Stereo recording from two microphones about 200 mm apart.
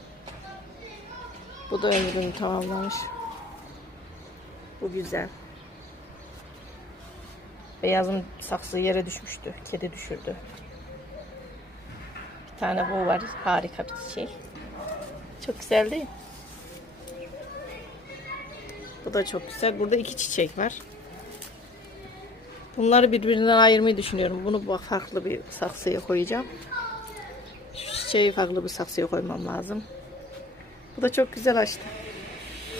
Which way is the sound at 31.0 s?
10° left (ahead or behind).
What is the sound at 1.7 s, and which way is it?
Speech, 25° left (ahead or behind).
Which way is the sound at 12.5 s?
5° right (ahead or behind).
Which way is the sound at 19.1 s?
20° left (ahead or behind).